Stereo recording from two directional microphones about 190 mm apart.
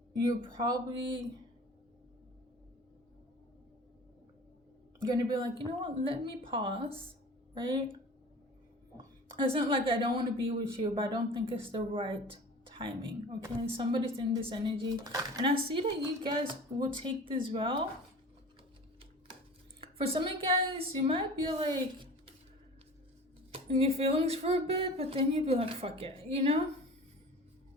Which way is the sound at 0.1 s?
20° right (ahead or behind).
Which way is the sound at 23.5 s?
30° right (ahead or behind).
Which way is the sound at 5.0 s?
25° right (ahead or behind).